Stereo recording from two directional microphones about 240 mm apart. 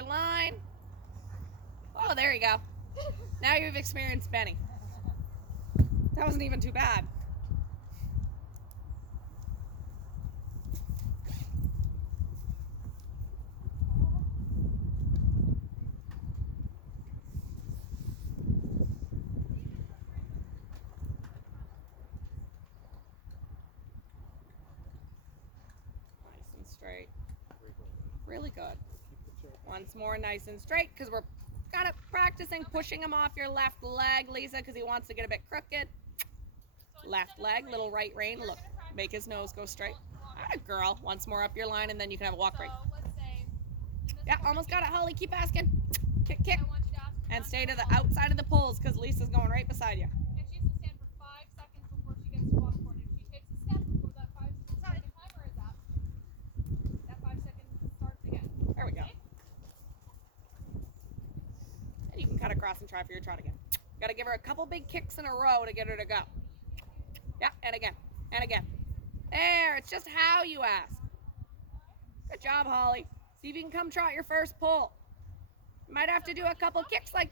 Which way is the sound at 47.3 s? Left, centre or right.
Right.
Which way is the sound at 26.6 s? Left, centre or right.
Right.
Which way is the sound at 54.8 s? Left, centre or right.
Centre.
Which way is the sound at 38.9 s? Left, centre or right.
Right.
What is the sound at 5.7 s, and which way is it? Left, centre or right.
Speech, right.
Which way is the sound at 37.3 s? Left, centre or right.
Right.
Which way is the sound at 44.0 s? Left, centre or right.
Right.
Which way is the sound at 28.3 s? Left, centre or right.
Right.